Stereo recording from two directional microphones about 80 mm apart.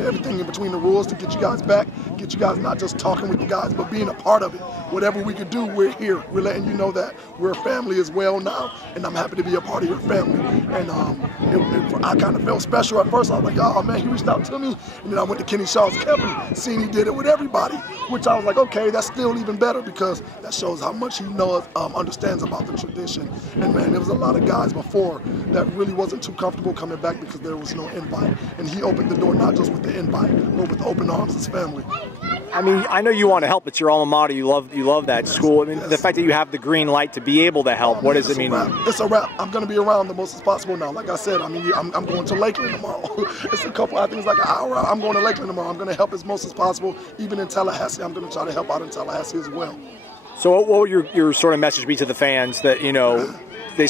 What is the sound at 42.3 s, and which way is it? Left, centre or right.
Speech, centre.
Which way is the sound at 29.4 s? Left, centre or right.
Centre.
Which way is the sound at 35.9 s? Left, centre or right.
Left.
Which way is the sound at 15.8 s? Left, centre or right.
Left.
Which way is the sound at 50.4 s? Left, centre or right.
Left.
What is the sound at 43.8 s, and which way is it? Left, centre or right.
Speech, centre.